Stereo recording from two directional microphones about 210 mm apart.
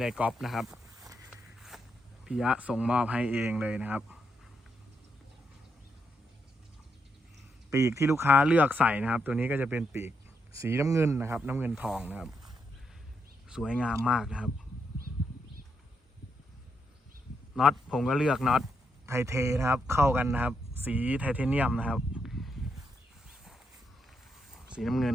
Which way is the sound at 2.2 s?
5° right (ahead or behind).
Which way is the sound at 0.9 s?
15° right (ahead or behind).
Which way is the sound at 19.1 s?
15° right (ahead or behind).